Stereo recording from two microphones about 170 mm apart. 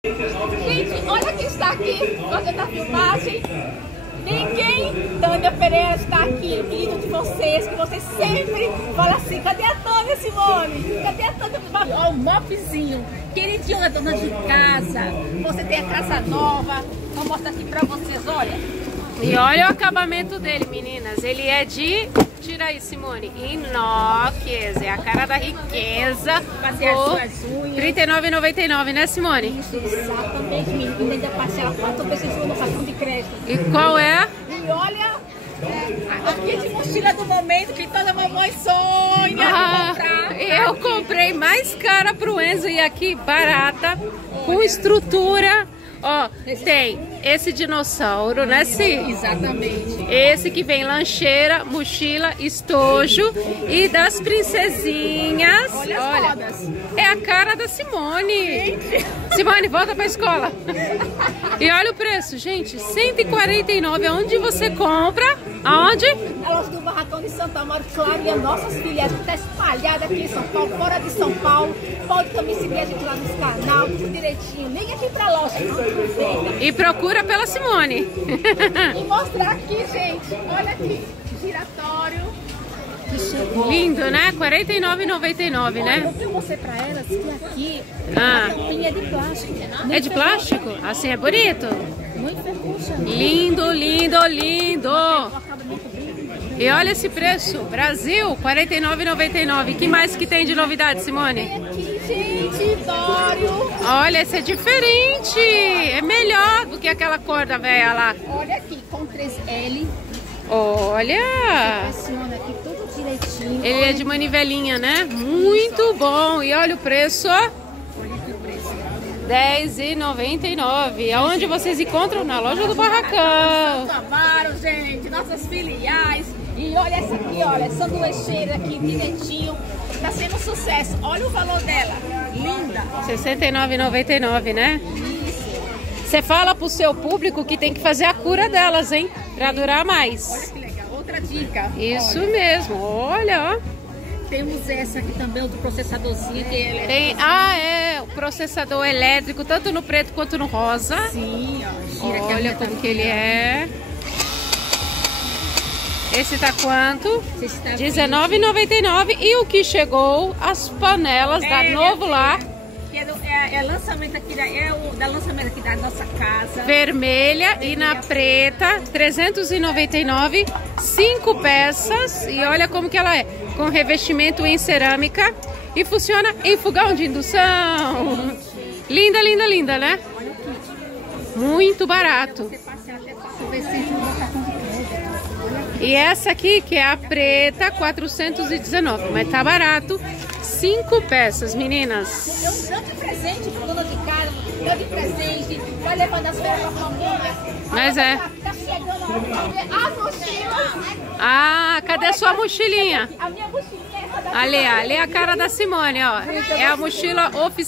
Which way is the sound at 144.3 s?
75° right (ahead or behind).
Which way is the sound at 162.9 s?
75° right (ahead or behind).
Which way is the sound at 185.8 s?
10° right (ahead or behind).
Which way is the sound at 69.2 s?
50° right (ahead or behind).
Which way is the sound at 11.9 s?
90° right.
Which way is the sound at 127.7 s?
25° right (ahead or behind).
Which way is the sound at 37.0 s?
65° right (ahead or behind).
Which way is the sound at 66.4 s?
45° right (ahead or behind).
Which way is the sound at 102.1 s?
65° right (ahead or behind).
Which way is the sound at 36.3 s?
40° right (ahead or behind).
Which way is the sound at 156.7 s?
Centre (ahead or behind).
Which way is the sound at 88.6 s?
80° right.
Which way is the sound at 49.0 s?
70° right (ahead or behind).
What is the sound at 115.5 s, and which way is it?
Speech, centre (ahead or behind).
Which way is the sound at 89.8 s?
5° right (ahead or behind).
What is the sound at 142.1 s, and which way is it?
A woman's voice, 5° right (ahead or behind).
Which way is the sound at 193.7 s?
45° right (ahead or behind).